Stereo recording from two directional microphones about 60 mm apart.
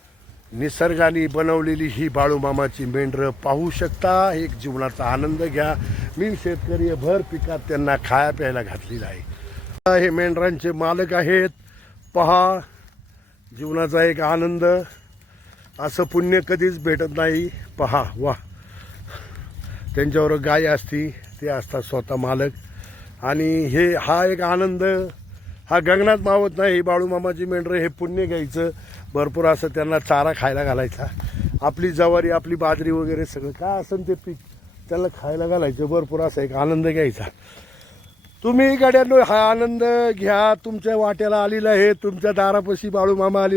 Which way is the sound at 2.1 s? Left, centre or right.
Left.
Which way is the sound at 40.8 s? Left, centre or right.
Centre.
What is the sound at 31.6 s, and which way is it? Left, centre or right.
Speech, left.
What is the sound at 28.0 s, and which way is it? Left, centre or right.
A man's voice, left.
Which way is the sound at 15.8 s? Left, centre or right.
Left.